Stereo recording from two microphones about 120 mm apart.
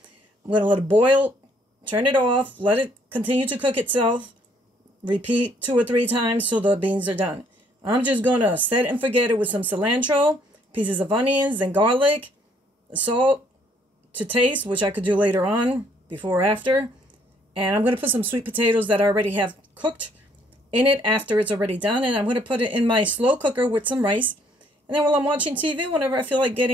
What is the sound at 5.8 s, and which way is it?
Speech, 15° right (ahead or behind).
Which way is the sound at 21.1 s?
15° right (ahead or behind).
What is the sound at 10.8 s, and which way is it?
Speech, 15° right (ahead or behind).